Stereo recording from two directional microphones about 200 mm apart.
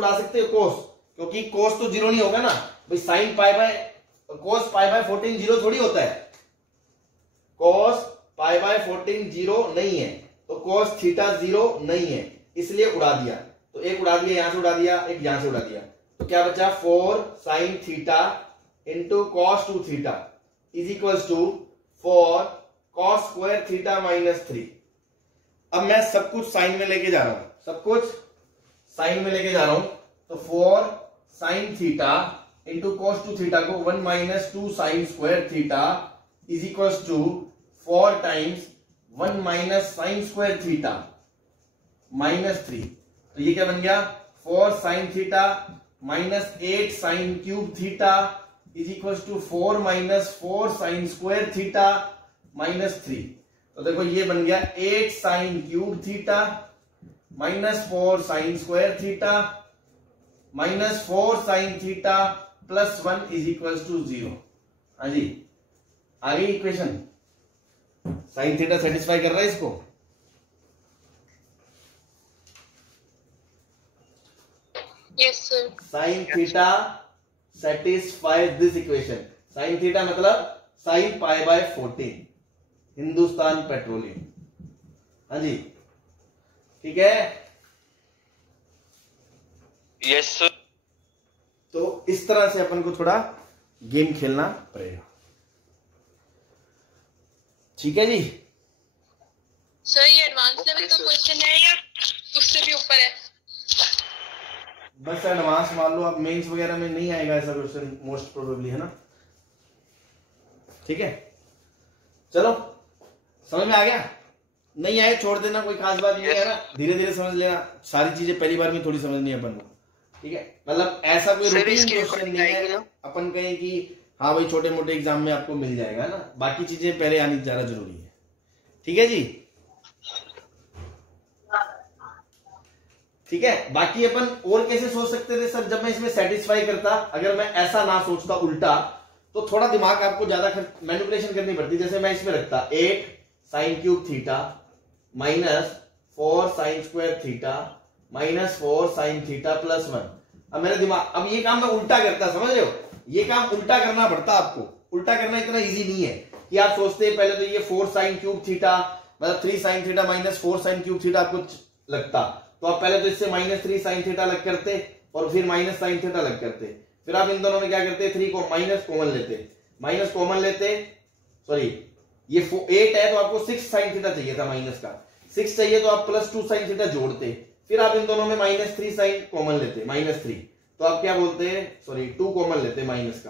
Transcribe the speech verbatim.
बना सकते हो कोस, क्योंकि कोस तो जीरो नहीं होगा ना भाई, sine pi by cos pi by fourteen zero थोड़ी होता है, कोस पाई बाय फोर्टीन जीरो नहीं है, तो कोस थीटा जीरो नहीं है, इसलिए उड़ा दिया। तो एक उड़ा दिया, यहां से उड़ा दिया, एक यहां से उड़ा दिया, तो क्या बचा four sine theta into cos two theta is equals to four cos square theta minus three. अब मैं सब कुछ साइन में लेके जा रहा हूं, सब कुछ साइन में लेके जा रहा हूं, तो four sine theta into cos two theta को one minus two sine square theta is equals to four times one minus sine square theta minus three. तो ये क्या बन गया, four sine theta minus eight sine cube theta is equals to four minus four sine square theta minus three. तो देखो ये बन गया eight sine cube theta minus four sine square theta minus four sine theta plus one is equals to zero. हाँ जी, आ गई equation. Sine theta satisfy कर रहा है इसको। Yes sir. Sine theta satisfies this equation. Sine theta मतलब sine pi by fourteen, Hindustan petroleum. हाँ जी, ठीक है। Yes sir. तो इस तरह से अपन को थोड़ा गेम खेलना पड़ेगा, ठीक है जी। सर ये एडवांस लेवल का क्वेश्चन है या उससे भी ऊपर है? बस एडवांस मान लो, अब मेंस वगैरह में नहीं आएगा ऐसा क्वेश्चन मोस्ट प्रोबेबली, है ना। ठीक है, चलो समझ में आ गया। नहीं आए छोड़ देना, कोई खास बात नहीं है ना, धीरे धीरे समझ लेना। सारी चीजें पहली बार में थोड़ी समझनी है अपन को, ठीक है। मतलब ऐसा कोई रूटीन क्वेश्चन नहीं है अपन कहें कि हाँ भाई छोटे मोटे एग्जाम में आपको मिल जाएगा ना, बाकी चीजें पहले आनी ज्यादा जरूरी है, ठीक है जी। ठीक है, बाकी अपन और कैसे सोच सकते थे सर, जब मैं इसमें सेटिस्फाई करता, अगर मैं ऐसा ना सोचता उल्टा, तो थोड़ा दिमाग आपको ज्यादा मैनिपुलेशन करनी पड़ती। जैसे मैं इसमें रखता eight sine cube theta minus four sine square theta minus four sine theta plus one. अब मेरा दिमाग, अब ये काम मैं उल्टा करता, समझ रहे हो, ये काम उल्टा करना पड़ता आपको। उल्टा करना इतना इजी नहीं है कि आप सोचते हैं पहले तो ये फोर साइन क्यूब थीटा मतलब three sine theta minus four sine cube theta आपको लगता, तो आप पहले तो इससे माइनस थ्री साइन थीटा अलग करते और फिर माइनस साइन थीटा अलग करते। फिर आप इन दोनों में क्या करते, थ्री को माइनस कॉमन लेते, माइनस कॉमन लेते, सॉरी ये एट है तो आपको सिक्स साइन थीटा चाहिए था, माइनस का सिक्स चाहिए तो आप प्लस टू साइन थीटा जोड़ते। फिर आप इन दोनों में माइनस थ्री साइन कॉमन लेते, माइनस थ्री, तो आप क्या बोलते हैं, सॉरी टू कॉमन लेते माइनस का,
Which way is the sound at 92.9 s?
10° left (ahead or behind).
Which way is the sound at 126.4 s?
30° left (ahead or behind).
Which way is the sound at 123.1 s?
25° left (ahead or behind).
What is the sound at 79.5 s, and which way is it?
Speech, 25° left (ahead or behind).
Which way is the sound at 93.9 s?
15° right (ahead or behind).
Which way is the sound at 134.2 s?
20° left (ahead or behind).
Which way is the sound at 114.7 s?
30° left (ahead or behind).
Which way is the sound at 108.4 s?
5° right (ahead or behind).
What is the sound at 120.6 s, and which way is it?
Speech, 25° left (ahead or behind).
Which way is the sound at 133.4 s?
35° left (ahead or behind).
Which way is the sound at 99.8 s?
60° left (ahead or behind).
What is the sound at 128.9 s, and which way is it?
Speech, 35° left (ahead or behind).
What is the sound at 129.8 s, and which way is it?
Creak, 60° left (ahead or behind).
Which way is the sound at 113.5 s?
25° left (ahead or behind).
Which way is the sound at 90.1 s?
60° left (ahead or behind).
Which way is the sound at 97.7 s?
25° right (ahead or behind).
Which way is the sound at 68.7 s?
30° right (ahead or behind).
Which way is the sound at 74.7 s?
60° left (ahead or behind).